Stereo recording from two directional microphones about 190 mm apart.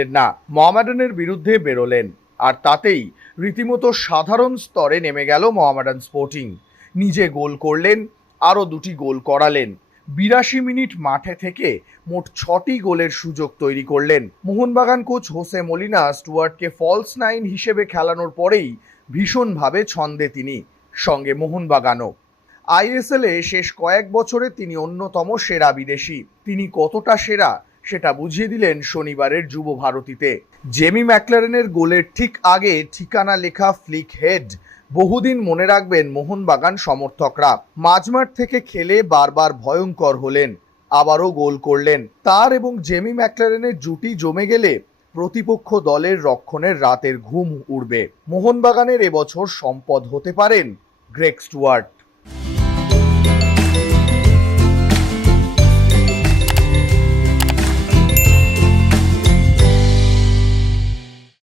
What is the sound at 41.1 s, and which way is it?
Speech, 20° left (ahead or behind).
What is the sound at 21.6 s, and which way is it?
Speech, 10° left (ahead or behind).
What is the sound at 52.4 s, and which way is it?
Music, centre (ahead or behind).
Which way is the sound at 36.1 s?
Centre (ahead or behind).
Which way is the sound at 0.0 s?
10° left (ahead or behind).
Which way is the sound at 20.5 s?
10° left (ahead or behind).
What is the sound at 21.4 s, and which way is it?
A man's voice, centre (ahead or behind).